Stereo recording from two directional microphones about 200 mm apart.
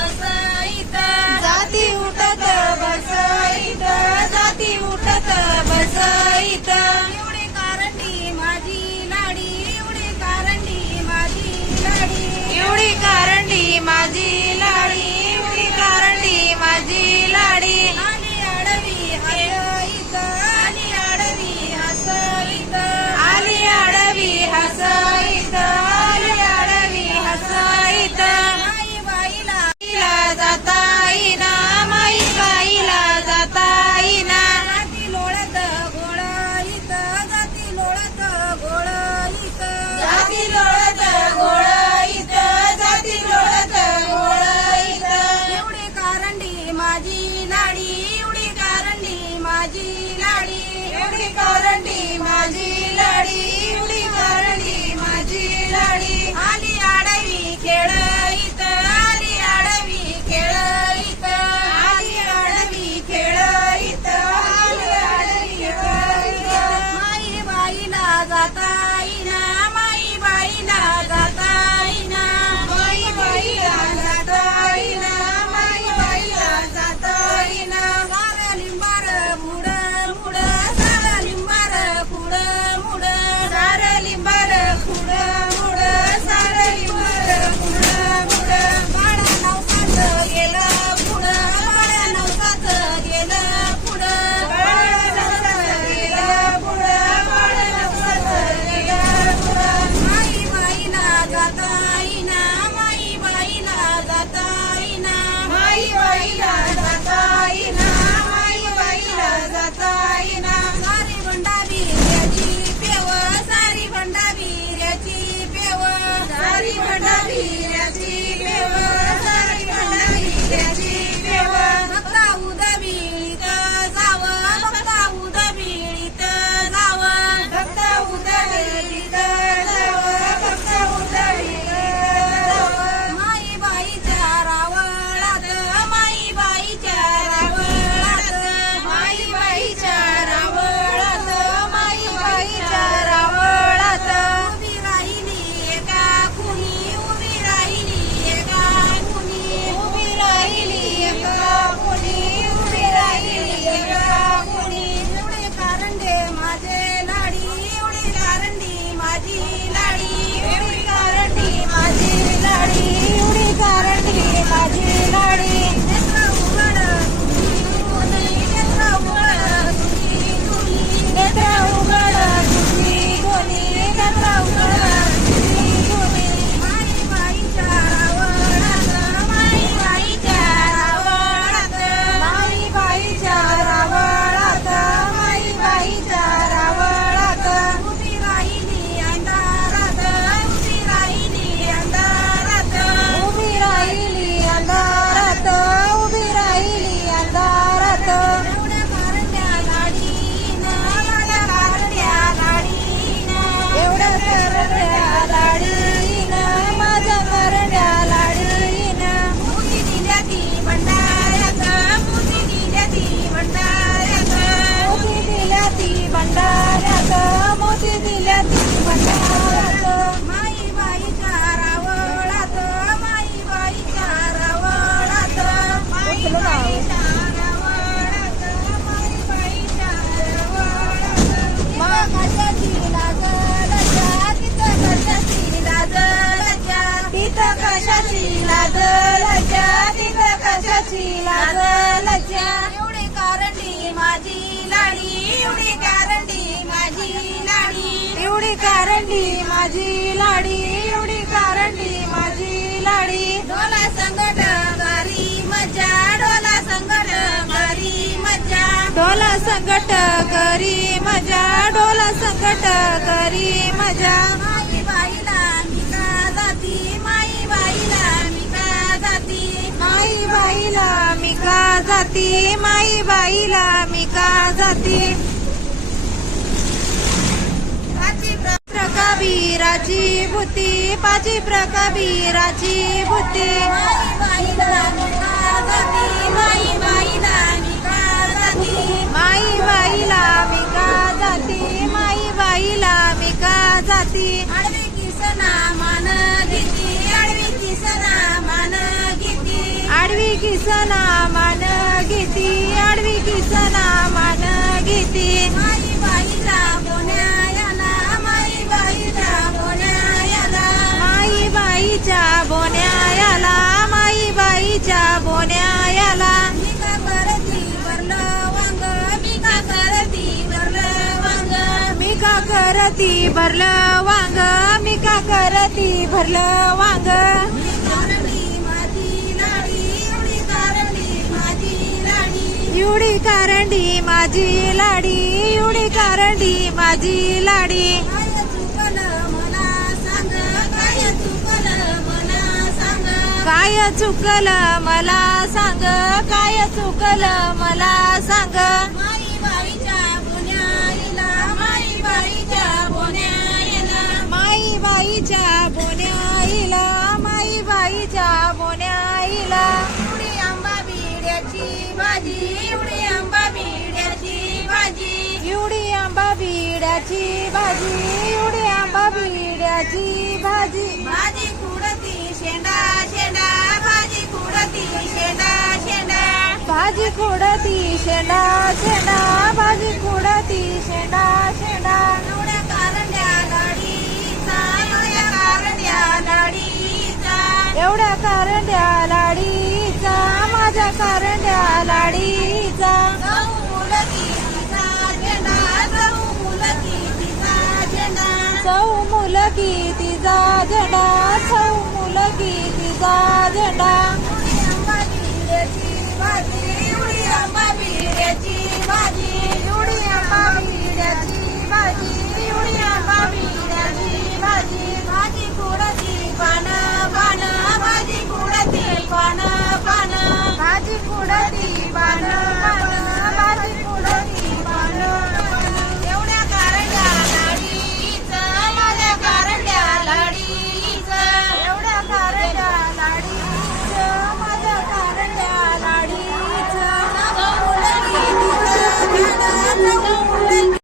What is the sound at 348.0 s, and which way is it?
Child singing, centre (ahead or behind).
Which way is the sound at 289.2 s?
10° left (ahead or behind).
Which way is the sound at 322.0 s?
10° left (ahead or behind).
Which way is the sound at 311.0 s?
10° left (ahead or behind).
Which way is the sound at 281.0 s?
5° left (ahead or behind).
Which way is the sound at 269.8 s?
15° left (ahead or behind).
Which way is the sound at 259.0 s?
10° left (ahead or behind).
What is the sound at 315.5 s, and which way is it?
Child singing, centre (ahead or behind).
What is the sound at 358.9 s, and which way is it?
Music, 15° left (ahead or behind).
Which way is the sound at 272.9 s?
5° left (ahead or behind).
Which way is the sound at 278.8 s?
Centre (ahead or behind).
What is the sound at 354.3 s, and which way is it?
Vehicle, 25° left (ahead or behind).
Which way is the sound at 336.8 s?
Centre (ahead or behind).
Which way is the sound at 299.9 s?
5° left (ahead or behind).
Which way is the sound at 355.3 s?
35° left (ahead or behind).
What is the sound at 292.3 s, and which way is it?
Vehicle, centre (ahead or behind).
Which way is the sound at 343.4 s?
Centre (ahead or behind).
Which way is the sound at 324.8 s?
10° left (ahead or behind).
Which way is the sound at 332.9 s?
10° left (ahead or behind).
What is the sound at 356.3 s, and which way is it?
Child singing, 25° left (ahead or behind).